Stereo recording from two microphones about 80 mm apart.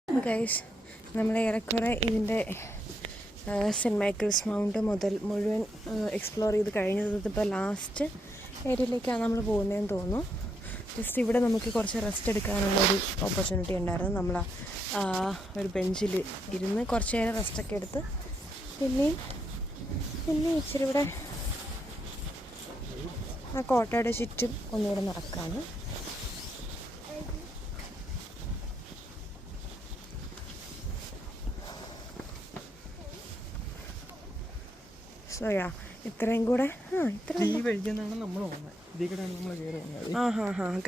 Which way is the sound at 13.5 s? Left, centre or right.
Left.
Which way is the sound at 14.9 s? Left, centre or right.
Centre.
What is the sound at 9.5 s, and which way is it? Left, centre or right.
Speech, left.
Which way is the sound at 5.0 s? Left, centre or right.
Centre.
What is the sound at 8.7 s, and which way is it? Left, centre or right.
Speech, left.